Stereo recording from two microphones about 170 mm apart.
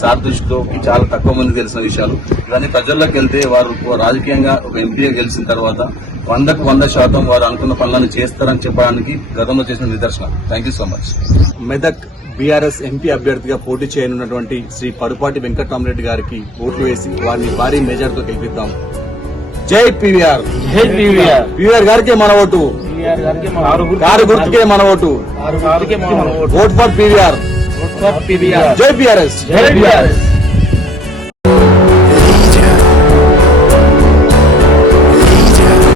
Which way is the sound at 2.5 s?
15° left (ahead or behind).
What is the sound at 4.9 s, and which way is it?
A man's voice, 20° left (ahead or behind).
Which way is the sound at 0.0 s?
5° left (ahead or behind).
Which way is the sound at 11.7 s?
Centre (ahead or behind).